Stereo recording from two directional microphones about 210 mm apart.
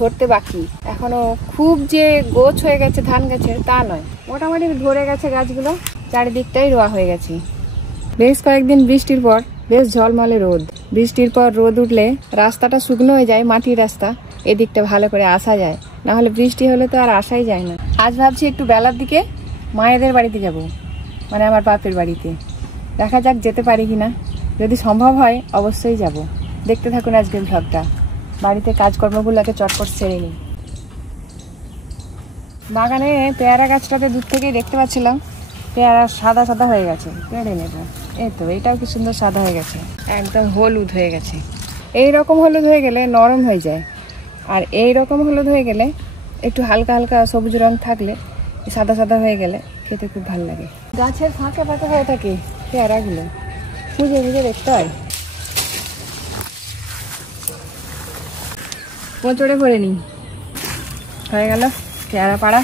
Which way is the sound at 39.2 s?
30° right (ahead or behind).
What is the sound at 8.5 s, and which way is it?
A woman's voice, 10° right (ahead or behind).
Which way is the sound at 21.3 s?
15° right (ahead or behind).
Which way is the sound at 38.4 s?
50° right (ahead or behind).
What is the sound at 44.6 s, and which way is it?
Speech, 10° right (ahead or behind).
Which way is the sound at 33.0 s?
40° right (ahead or behind).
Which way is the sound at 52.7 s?
30° right (ahead or behind).